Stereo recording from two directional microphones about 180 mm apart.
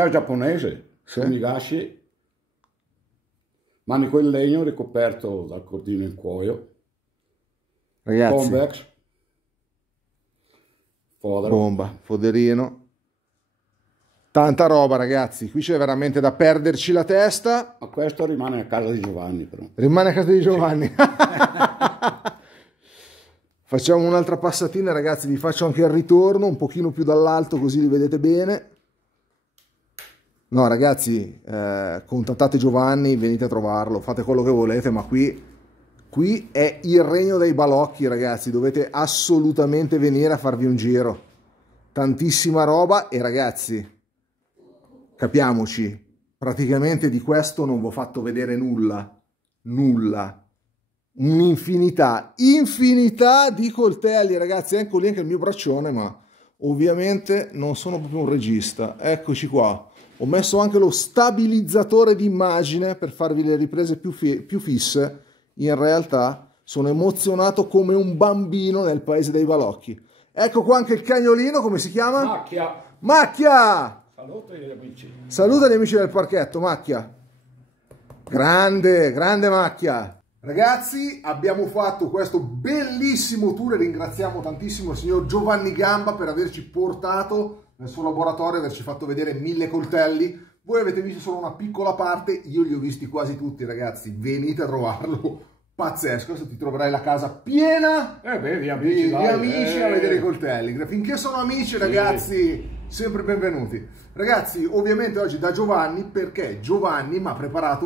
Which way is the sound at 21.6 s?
5° right (ahead or behind).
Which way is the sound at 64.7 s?
20° left (ahead or behind).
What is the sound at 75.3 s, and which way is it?
Speech, 15° left (ahead or behind).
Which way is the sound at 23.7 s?
Centre (ahead or behind).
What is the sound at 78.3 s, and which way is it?
Speech, 20° left (ahead or behind).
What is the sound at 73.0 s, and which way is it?
Speech, 15° left (ahead or behind).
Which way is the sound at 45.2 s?
20° left (ahead or behind).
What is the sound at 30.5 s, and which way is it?
Speech, 20° left (ahead or behind).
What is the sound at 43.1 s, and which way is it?
A man's voice, 20° left (ahead or behind).